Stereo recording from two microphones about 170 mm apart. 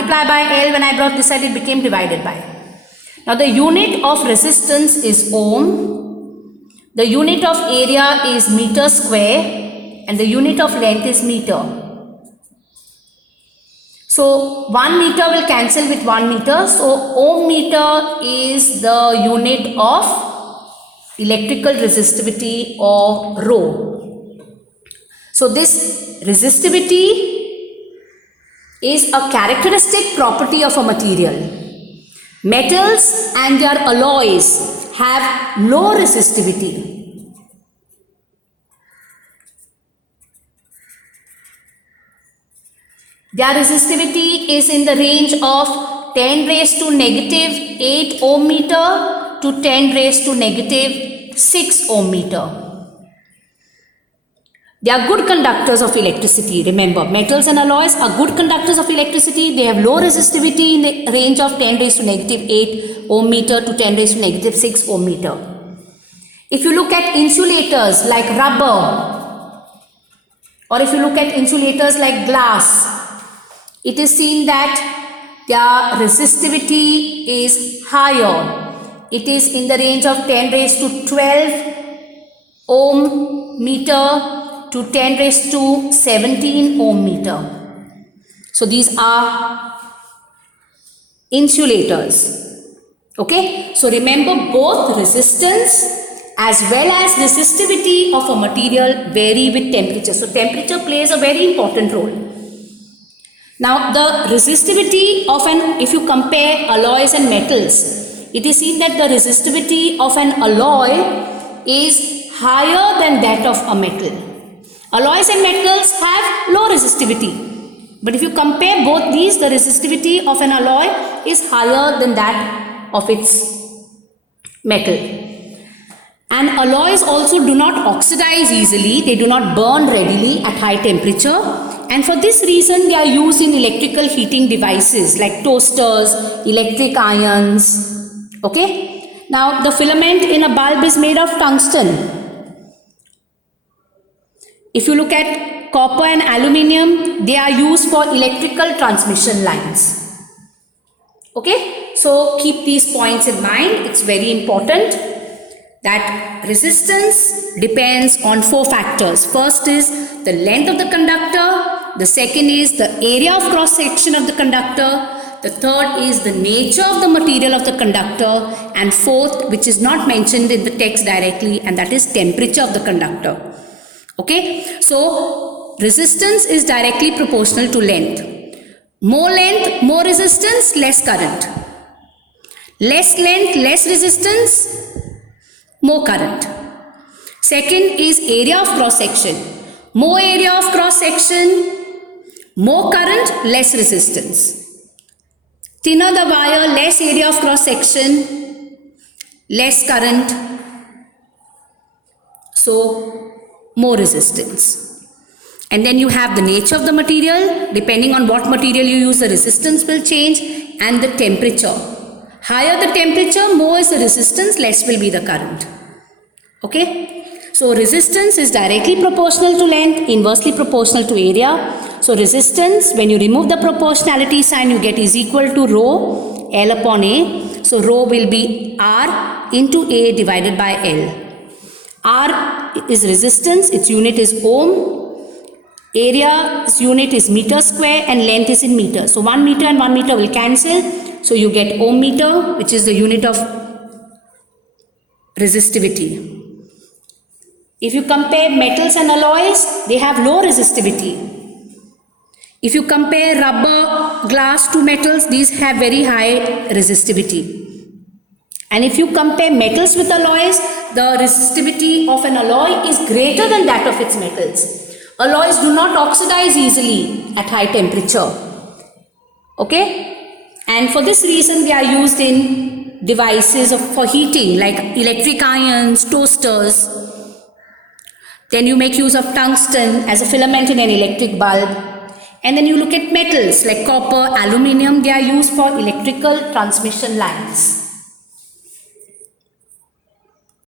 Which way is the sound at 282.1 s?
35° right (ahead or behind).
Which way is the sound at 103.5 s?
20° right (ahead or behind).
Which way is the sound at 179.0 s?
60° right (ahead or behind).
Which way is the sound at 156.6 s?
60° right (ahead or behind).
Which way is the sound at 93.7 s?
30° right (ahead or behind).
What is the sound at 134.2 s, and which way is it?
A woman's voice, 45° right (ahead or behind).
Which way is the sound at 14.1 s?
15° right (ahead or behind).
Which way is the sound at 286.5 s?
Centre (ahead or behind).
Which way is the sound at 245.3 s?
60° right (ahead or behind).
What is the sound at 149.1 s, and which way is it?
A woman's voice, 15° left (ahead or behind).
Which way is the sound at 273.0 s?
35° right (ahead or behind).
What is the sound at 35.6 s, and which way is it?
A woman's voice, 20° right (ahead or behind).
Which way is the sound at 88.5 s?
25° right (ahead or behind).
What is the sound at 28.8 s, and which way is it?
A woman's voice, 15° left (ahead or behind).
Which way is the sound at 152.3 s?
30° right (ahead or behind).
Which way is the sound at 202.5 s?
70° right (ahead or behind).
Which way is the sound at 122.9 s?
10° right (ahead or behind).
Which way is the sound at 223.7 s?
35° right (ahead or behind).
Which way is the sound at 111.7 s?
20° right (ahead or behind).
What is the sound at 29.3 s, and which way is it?
A woman's voice, 5° right (ahead or behind).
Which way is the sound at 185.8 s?
55° right (ahead or behind).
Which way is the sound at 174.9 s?
60° right (ahead or behind).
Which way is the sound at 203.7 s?
50° right (ahead or behind).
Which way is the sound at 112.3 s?
35° right (ahead or behind).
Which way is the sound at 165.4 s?
75° right (ahead or behind).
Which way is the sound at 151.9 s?
15° right (ahead or behind).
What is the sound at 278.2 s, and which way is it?
A woman's voice, 75° right (ahead or behind).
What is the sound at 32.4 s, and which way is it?
A woman's voice, 10° right (ahead or behind).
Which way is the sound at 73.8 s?
20° right (ahead or behind).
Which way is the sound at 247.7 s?
40° right (ahead or behind).